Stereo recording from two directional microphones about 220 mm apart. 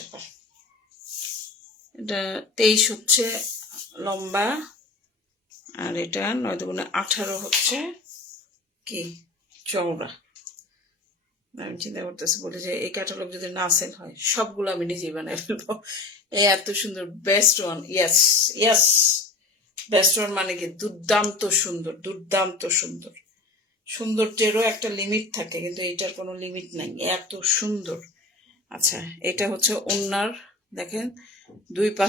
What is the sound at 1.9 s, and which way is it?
Speech, centre (ahead or behind).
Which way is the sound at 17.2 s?
15° left (ahead or behind).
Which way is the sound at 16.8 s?
Centre (ahead or behind).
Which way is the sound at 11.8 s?
20° right (ahead or behind).